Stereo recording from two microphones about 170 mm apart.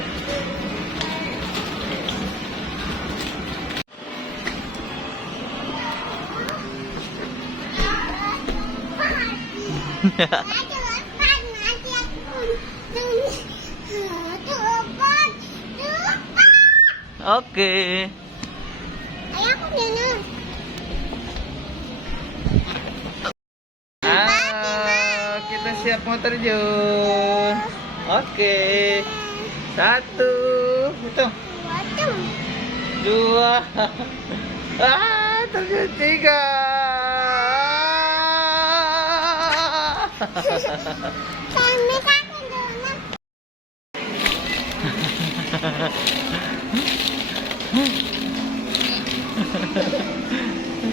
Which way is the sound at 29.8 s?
15° right (ahead or behind).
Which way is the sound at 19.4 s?
70° right (ahead or behind).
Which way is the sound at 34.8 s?
20° right (ahead or behind).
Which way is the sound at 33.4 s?
20° right (ahead or behind).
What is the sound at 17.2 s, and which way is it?
Music, 5° right (ahead or behind).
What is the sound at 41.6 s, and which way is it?
Child singing, 20° left (ahead or behind).